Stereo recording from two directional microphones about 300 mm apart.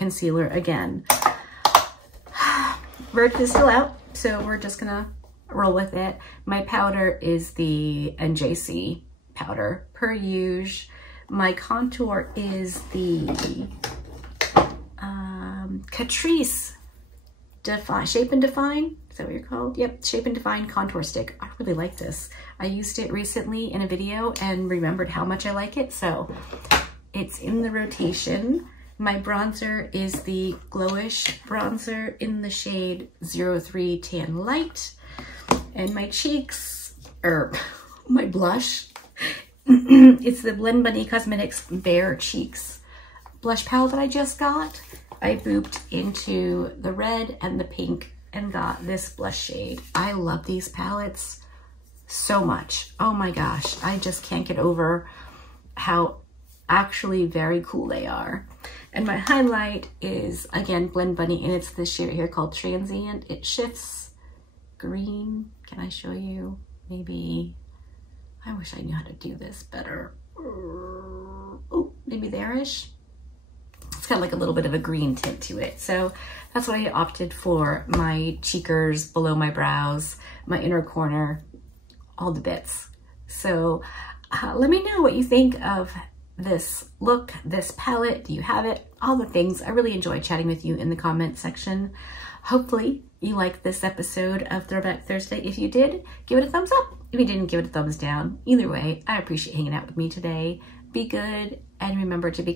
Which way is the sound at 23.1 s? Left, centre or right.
Centre.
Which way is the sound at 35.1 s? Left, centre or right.
Centre.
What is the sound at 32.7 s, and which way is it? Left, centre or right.
Speech, centre.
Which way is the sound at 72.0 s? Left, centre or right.
Centre.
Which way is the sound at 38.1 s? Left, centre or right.
Centre.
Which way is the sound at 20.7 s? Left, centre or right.
Centre.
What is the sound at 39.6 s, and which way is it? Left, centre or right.
Speech, centre.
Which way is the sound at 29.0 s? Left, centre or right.
Centre.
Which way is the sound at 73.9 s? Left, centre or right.
Centre.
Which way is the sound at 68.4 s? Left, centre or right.
Centre.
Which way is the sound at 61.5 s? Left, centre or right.
Centre.